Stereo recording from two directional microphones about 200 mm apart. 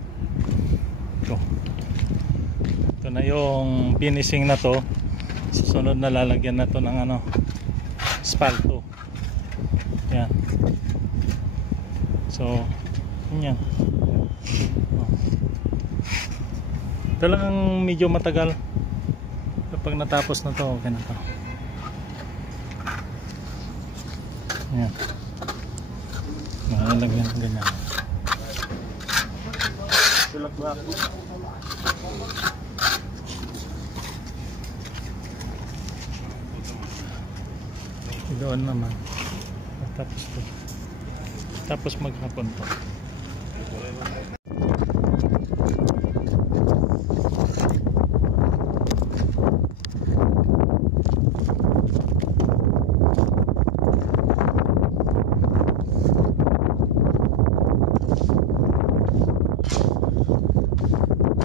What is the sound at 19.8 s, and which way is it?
Speech, 10° right (ahead or behind).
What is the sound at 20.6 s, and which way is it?
Speech, 15° right (ahead or behind).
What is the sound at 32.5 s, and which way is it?
Filing, 10° right (ahead or behind).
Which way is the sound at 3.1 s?
5° right (ahead or behind).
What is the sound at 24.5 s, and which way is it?
Filing, 25° right (ahead or behind).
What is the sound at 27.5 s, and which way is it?
Rub, 5° right (ahead or behind).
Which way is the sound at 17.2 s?
5° right (ahead or behind).